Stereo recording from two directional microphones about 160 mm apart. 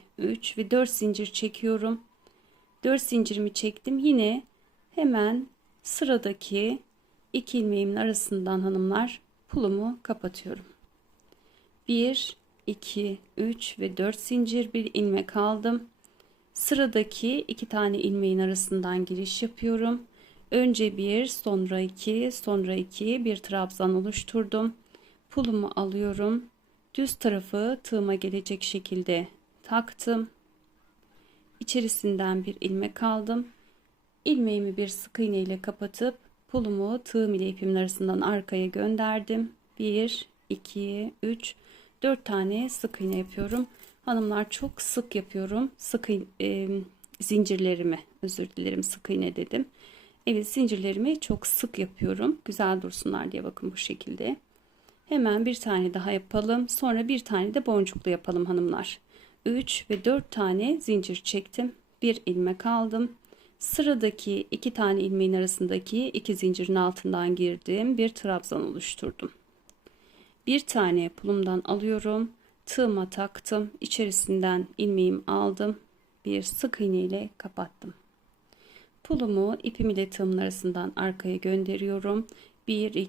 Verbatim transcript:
üç ve dört zincir çekiyorum. dört zincirimi çektim. Yine hemen sıradaki iki ilmeğimin arasından hanımlar pulumu kapatıyorum. bir, iki, üç ve dört zincir, bir ilmek aldım. Sıradaki iki tane ilmeğin arasından giriş yapıyorum. Önce bir, sonra iki, sonra iki, bir trabzan oluşturdum. Pulumu alıyorum. Düz tarafı tığıma gelecek şekilde taktım. İçerisinden bir ilmek aldım. İlmeğimi bir sık iğne ile kapatıp pulumu tığım ile ipimin arasından arkaya gönderdim. bir, iki, üç, dört tane sık iğne yapıyorum. Hanımlar çok sık yapıyorum. Sık e, zincirlerimi, özür dilerim, sık iğne dedim. Evet, zincirlerimi çok sık yapıyorum. Güzel dursunlar diye, bakın bu şekilde. Hemen bir tane daha yapalım. Sonra bir tane de boncuklu yapalım hanımlar. üç ve dört tane zincir çektim. Bir ilmek aldım. Sıradaki iki tane ilmeğin arasındaki iki zincirin altından girdim. Bir trabzan oluşturdum. Bir tane pulumdan alıyorum. Tığıma taktım. İçerisinden ilmeğimi aldım. Bir sık iğne ile kapattım. Pulumu ipim ile tığımın arasından arkaya gönderiyorum. bir,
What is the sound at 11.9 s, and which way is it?
Speech, 30° right (ahead or behind).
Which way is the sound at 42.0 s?
35° right (ahead or behind).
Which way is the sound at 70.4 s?
40° right (ahead or behind).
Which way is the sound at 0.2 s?
35° right (ahead or behind).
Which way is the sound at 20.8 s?
35° right (ahead or behind).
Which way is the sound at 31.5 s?
40° right (ahead or behind).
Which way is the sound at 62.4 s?
35° right (ahead or behind).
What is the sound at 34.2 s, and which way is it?
Speech, 25° right (ahead or behind).